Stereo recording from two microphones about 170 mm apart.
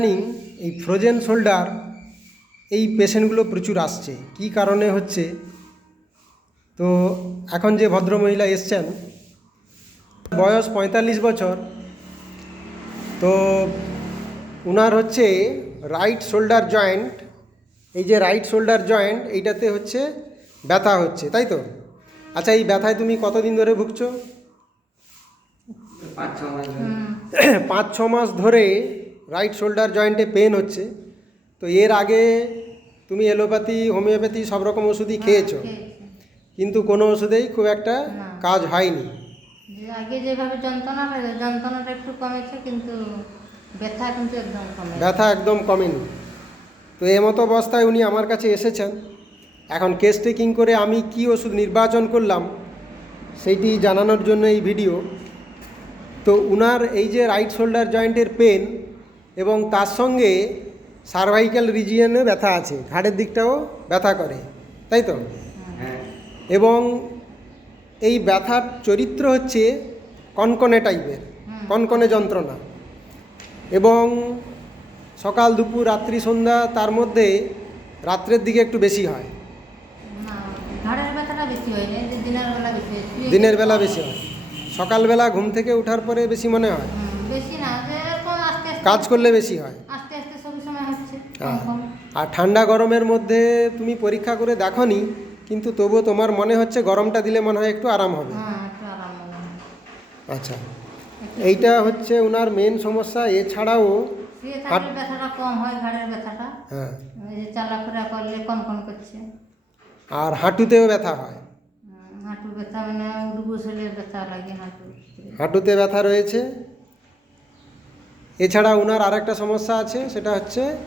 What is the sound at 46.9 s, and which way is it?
A man's voice, 5° left (ahead or behind).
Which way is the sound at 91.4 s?
5° left (ahead or behind).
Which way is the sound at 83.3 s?
Centre (ahead or behind).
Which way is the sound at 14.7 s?
5° right (ahead or behind).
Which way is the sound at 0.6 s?
5° right (ahead or behind).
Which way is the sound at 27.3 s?
10° right (ahead or behind).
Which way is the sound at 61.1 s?
Centre (ahead or behind).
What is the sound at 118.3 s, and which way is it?
A man's voice, 5° right (ahead or behind).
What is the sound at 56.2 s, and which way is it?
A man's voice, centre (ahead or behind).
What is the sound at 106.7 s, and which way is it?
A man's voice, 5° right (ahead or behind).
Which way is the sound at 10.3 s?
5° right (ahead or behind).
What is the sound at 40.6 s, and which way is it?
A man's voice, 15° right (ahead or behind).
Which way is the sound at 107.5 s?
15° right (ahead or behind).